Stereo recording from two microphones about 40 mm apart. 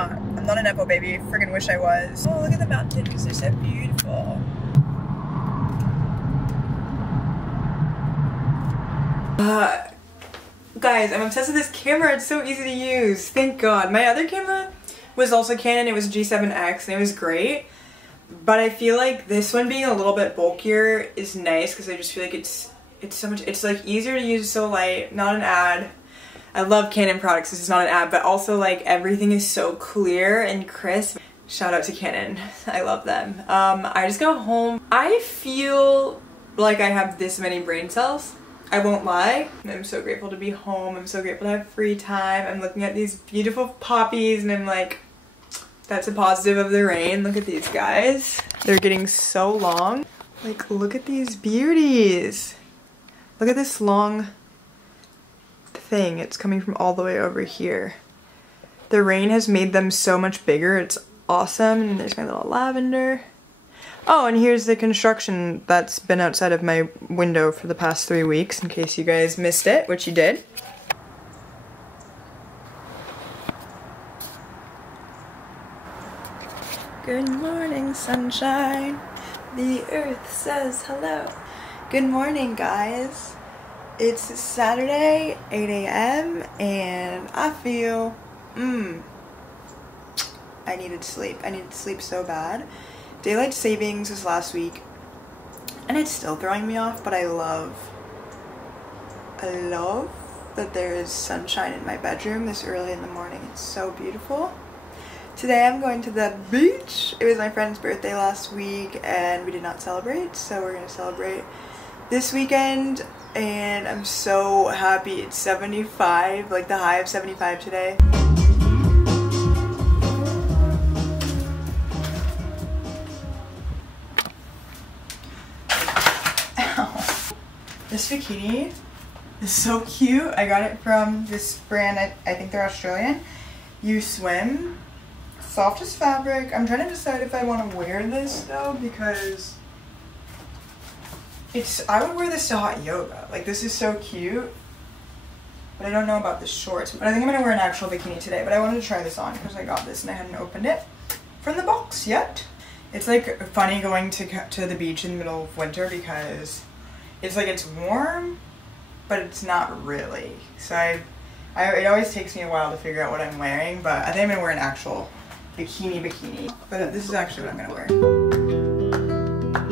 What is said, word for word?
I'm not a Nepo baby. Friggin' wish I was. Oh, look at the mountains. They're so beautiful. Uh, guys, I'm obsessed with this camera. It's so easy to use. Thank God. My other camera was also Canon. It was G seven X and it was great. But I feel like this one being a little bit bulkier is nice because I just feel like it's it's so much, it's like easier to use, so light, not an ad. I love Canon products, this is not an ad, but also like everything is so clear and crisp. Shout out to Canon, I love them. Um, I just got home. I feel like I have this many brain cells. I won't lie. I'm so grateful to be home. I'm so grateful to have free time. I'm looking at these beautiful poppies and I'm like, that's a positive of the rain. Look at these guys. They're getting so long. Like, look at these beauties. Look at this long thing. It's coming from all the way over here. The rain has made them so much bigger. It's awesome. And there's my little lavender. Oh, and here's the construction that's been outside of my window for the past three weeks, in case you guys missed it, which you did. Good morning, sunshine. The earth says hello. Good morning, guys. It's Saturday, eight A M and I feel, mmm, I needed sleep. I needed sleep so bad. Daylight savings was last week, and it's still throwing me off, but I love, I love that there is sunshine in my bedroom this early in the morning. It's so beautiful. Today I'm going to the beach. It was my friend's birthday last week, and we did not celebrate, so we're going to celebrate this weekend, and I'm so happy. It's seventy-five, like the high of seventy-five today. This bikini is so cute. I got it from this brand, I, I think they're Australian. You Swim. Soft as fabric. I'm trying to decide if I want to wear this though, because it's, I would wear this to hot yoga. Like, this is so cute. But I don't know about the shorts. But I think I'm going to wear an actual bikini today. But I wanted to try this on because I got this and I hadn't opened it from the box yet. It's like funny going to, to the beach in the middle of winter because it's like it's warm, but it's not really. So I, I, it always takes me a while to figure out what I'm wearing, but I think I'm gonna wear an actual bikini bikini. But this is actually what I'm gonna wear.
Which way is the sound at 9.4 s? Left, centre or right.
Centre.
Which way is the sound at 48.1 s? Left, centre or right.
Left.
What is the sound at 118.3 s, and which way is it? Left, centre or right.
Music, centre.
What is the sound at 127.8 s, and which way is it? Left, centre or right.
Speech, centre.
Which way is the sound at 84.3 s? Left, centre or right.
Centre.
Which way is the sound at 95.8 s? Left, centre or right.
Centre.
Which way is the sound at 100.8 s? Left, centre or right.
Centre.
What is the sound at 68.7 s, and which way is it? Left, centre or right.
Speech, left.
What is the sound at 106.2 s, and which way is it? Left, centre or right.
Speech, centre.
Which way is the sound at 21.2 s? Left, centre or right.
Centre.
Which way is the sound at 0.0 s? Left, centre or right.
Centre.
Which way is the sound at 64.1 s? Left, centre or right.
Centre.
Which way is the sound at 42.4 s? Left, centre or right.
Centre.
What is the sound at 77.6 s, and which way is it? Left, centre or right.
Female singing, centre.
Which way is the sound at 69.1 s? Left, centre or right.
Centre.